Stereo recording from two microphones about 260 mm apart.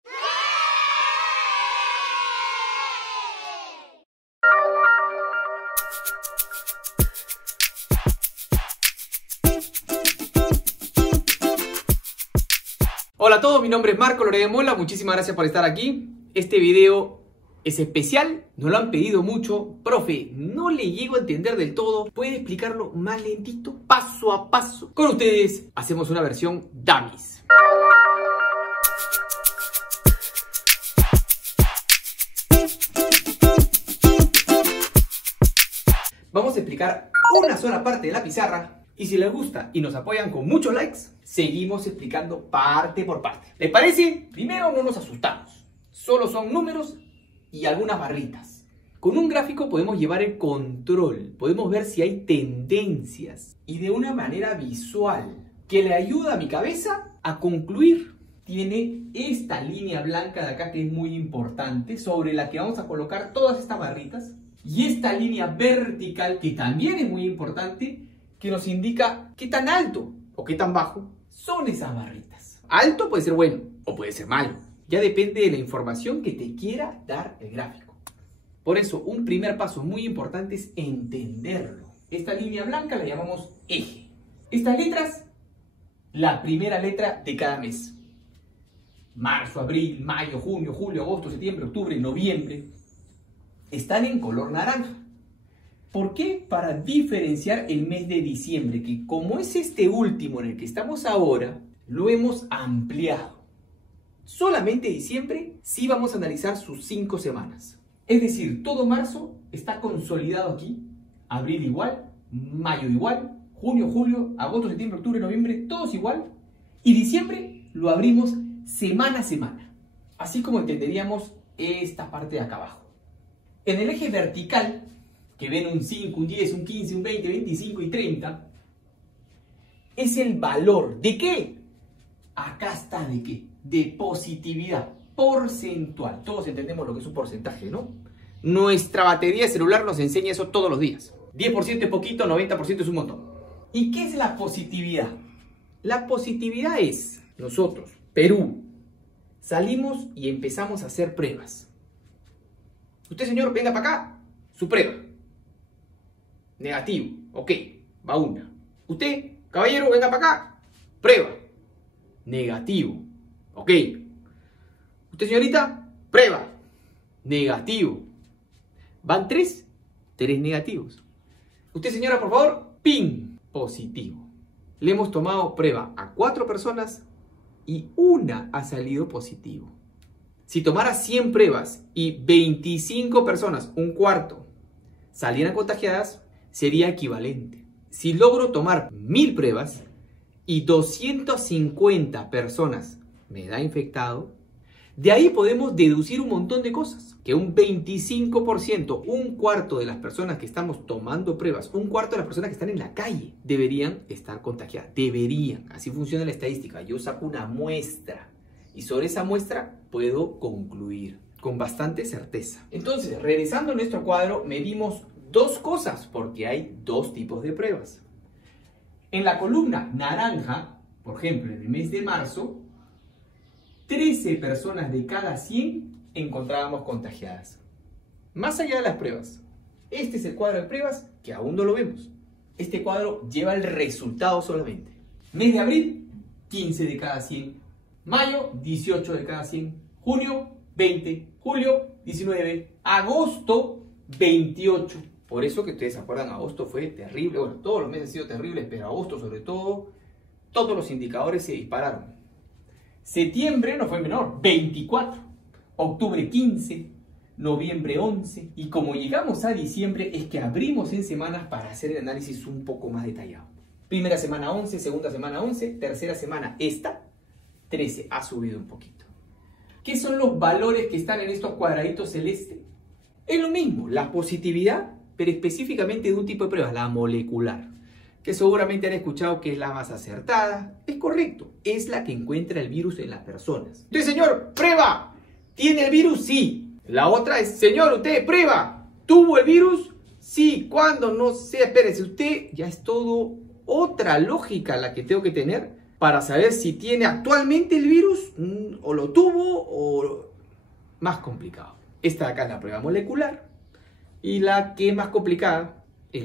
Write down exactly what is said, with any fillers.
Hola a todos, mi nombre es Marco Lorea de Mola, muchísimas gracias por estar aquí. Este video es especial, nos lo han pedido mucho. Profe, no le llego a entender del todo, ¿puede explicarlo más lentito, paso a paso? Con ustedes hacemos una versión dummies. Vamos a explicar una sola parte de la pizarra. Y si les gusta y nos apoyan con muchos likes, seguimos explicando parte por parte. ¿Les parece? Primero no nos asustamos. Solo son números y algunas barritas. Con un gráfico podemos llevar el control. Podemos ver si hay tendencias. Y de una manera visual que le ayuda a mi cabeza a concluir. Tiene esta línea blanca de acá que es muy importante, sobre la que vamos a colocar todas estas barritas. Y esta línea vertical que también es muy importante, que nos indica qué tan alto o qué tan bajo son esas barritas. Alto puede ser bueno o puede ser malo. Ya depende de la información que te quiera dar el gráfico. Por eso, un primer paso muy importante es entenderlo. Esta línea blanca la llamamos eje. Estas letras, la primera letra de cada mes. Marzo, abril, mayo, junio, julio, agosto, septiembre, octubre, noviembre. Están en color naranja. ¿Por qué? Para diferenciar el mes de diciembre, que como es este último en el que estamos ahora, lo hemos ampliado. Solamente diciembre sí vamos a analizar sus cinco semanas. Es decir, todo marzo está consolidado aquí, abril igual, mayo igual, junio, julio, agosto, septiembre, octubre, noviembre, todos igual. Y diciembre lo abrimos semana a semana, así como entenderíamos esta parte de acá abajo. En el eje vertical, que ven un cinco, un diez, un quince, un veinte, veinticinco y treinta, es el valor. ¿De qué? Acá está de qué. De positividad porcentual. Todos entendemos lo que es un porcentaje, ¿no? Nuestra batería de celular nos enseña eso todos los días. diez por ciento es poquito, noventa por ciento es un montón. ¿Y qué es la positividad? La positividad es, nosotros, Perú, salimos y empezamos a hacer pruebas. Usted, señor, venga para acá, su prueba. Negativo, ok, va una. Usted, caballero, venga para acá. Prueba. Negativo, ok. Usted, señorita, prueba. Negativo. Van tres, tres negativos. Usted, señora, por favor, ¡ping! Positivo. Le hemos tomado prueba a cuatro personas y una ha salido positivo. Si tomara cien pruebas y veinticinco personas, un cuarto, salieran contagiadas, sería equivalente. Si logro tomar mil pruebas y doscientas cincuenta personas me da infectado, de ahí podemos deducir un montón de cosas. Que un veinticinco por ciento, un cuarto de las personas que estamos tomando pruebas, un cuarto de las personas que están en la calle, deberían estar contagiadas. Deberían. Así funciona la estadística. Yo saco una muestra y sobre esa muestra puedo concluir con bastante certeza. Entonces, regresando a nuestro cuadro, medimos dos cosas porque hay dos tipos de pruebas. En la columna naranja, por ejemplo, en el mes de marzo, trece personas de cada cien encontrábamos contagiadas. Más allá de las pruebas, este es el cuadro de pruebas que aún no lo vemos. Este cuadro lleva el resultado solamente. Mes de abril, quince de cada cien. Mayo, dieciocho de cada cien. Junio, veinte. Julio, diecinueve. Agosto, veintiocho. Por eso que ustedes se acuerdan, agosto fue terrible. Bueno, todos los meses han sido terribles, pero agosto sobre todo, todos los indicadores se dispararon. Septiembre no fue menor, veinticuatro. Octubre quince, noviembre once. Y como llegamos a diciembre es que abrimos en semanas para hacer el análisis un poco más detallado. Primera semana once, segunda semana once, tercera semana esta, trece. Ha subido un poquito. ¿Qué son los valores que están en estos cuadraditos celestes? Es lo mismo, la positividad, pero específicamente de un tipo de pruebas, la molecular. Que seguramente han escuchado que es la más acertada. Es correcto, es la que encuentra el virus en las personas. Entonces, señor, prueba. ¿Tiene el virus? Sí. La otra es, señor, usted prueba. ¿Tuvo el virus? Sí. ¿Cuándo? No sé. Espérese, usted ya es todo otra lógica la que tengo que tener para saber si tiene actualmente el virus o lo tuvo o más complicado. Esta de acá es la prueba molecular y la que es más complicada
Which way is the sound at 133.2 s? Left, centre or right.
Left.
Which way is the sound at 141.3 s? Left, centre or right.
Centre.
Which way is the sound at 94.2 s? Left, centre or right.
Centre.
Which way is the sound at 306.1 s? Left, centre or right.
Centre.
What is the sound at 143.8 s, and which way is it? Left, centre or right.
A woman's voice, left.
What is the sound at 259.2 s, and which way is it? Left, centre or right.
Speech, left.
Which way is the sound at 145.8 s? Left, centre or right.
Centre.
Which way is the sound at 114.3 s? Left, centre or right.
Left.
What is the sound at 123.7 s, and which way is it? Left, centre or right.
A woman's voice, left.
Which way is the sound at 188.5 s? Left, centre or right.
Centre.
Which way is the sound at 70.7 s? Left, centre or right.
Centre.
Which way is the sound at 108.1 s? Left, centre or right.
Left.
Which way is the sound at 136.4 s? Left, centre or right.
Centre.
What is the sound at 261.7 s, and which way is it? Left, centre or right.
Speech, centre.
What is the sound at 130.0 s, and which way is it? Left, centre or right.
Speech, centre.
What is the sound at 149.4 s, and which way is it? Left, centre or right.
Speech, centre.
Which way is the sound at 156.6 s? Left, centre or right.
Centre.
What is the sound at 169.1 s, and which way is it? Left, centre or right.
Speech, centre.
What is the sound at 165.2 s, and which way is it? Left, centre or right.
Speech, centre.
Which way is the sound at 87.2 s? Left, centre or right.
Centre.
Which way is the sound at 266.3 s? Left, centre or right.
Centre.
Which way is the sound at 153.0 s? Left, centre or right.
Centre.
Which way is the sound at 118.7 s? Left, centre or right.
Left.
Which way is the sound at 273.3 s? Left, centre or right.
Centre.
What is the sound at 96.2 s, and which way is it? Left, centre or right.
Speech, left.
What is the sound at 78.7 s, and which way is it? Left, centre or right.
Speech, centre.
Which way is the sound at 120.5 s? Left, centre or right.
Left.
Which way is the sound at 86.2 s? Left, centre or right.
Left.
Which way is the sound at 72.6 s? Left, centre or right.
Centre.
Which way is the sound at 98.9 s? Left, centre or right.
Centre.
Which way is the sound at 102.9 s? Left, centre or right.
Centre.